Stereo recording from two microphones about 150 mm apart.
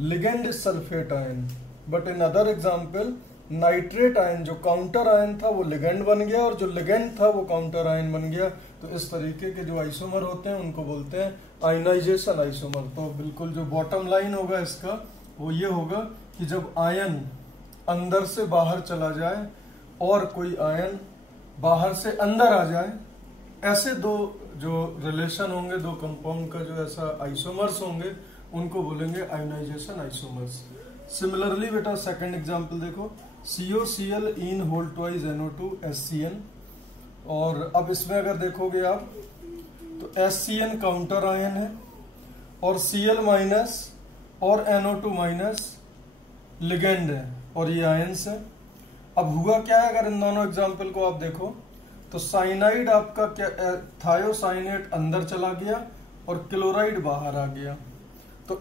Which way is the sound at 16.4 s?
20° left (ahead or behind).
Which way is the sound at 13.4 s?
30° left (ahead or behind).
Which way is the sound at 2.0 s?
45° left (ahead or behind).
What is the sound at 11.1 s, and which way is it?
A man's voice, 45° left (ahead or behind).